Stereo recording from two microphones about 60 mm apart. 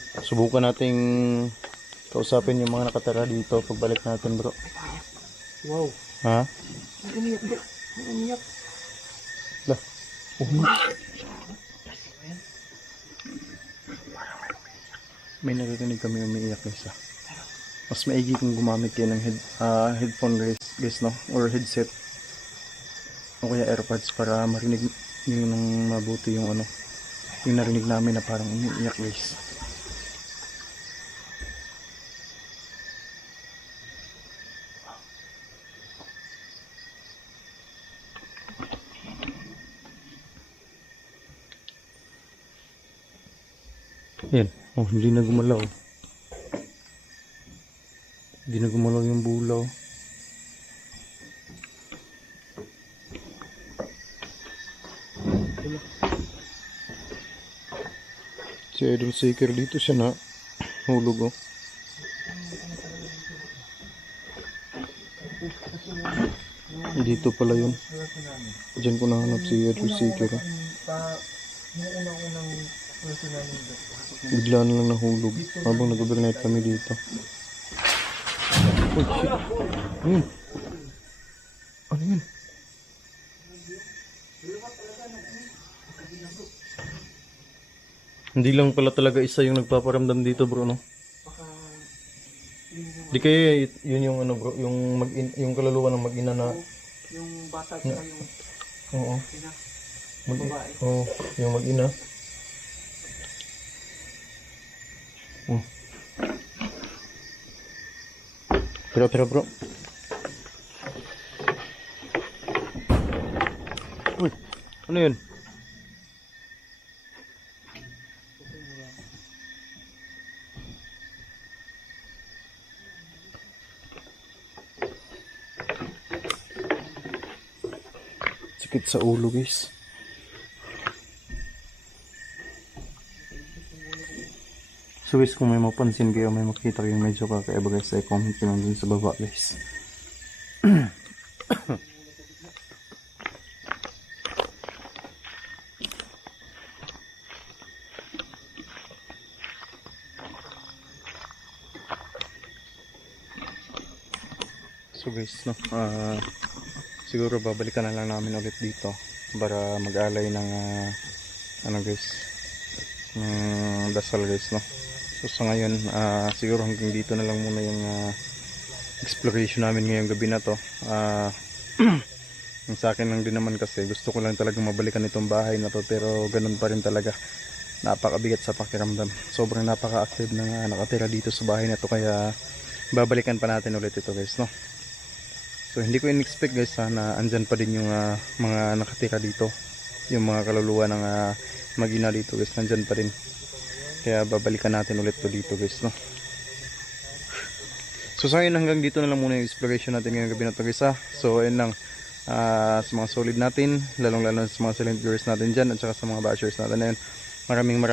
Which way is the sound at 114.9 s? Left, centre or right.
Centre.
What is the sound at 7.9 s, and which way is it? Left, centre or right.
Speech, centre.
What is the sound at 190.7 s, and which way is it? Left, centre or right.
Speech, centre.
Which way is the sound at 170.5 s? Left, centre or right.
Right.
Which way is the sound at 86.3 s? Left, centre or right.
Centre.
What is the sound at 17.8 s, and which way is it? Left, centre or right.
Speech, centre.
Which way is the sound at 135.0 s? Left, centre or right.
Left.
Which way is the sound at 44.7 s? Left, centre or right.
Centre.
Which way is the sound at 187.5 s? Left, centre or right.
Centre.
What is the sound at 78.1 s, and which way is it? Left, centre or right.
Vehicle, right.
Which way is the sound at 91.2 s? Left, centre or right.
Centre.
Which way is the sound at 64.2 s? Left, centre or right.
Right.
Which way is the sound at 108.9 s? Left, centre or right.
Left.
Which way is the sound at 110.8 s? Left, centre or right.
Centre.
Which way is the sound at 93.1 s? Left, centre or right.
Centre.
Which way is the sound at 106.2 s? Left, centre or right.
Centre.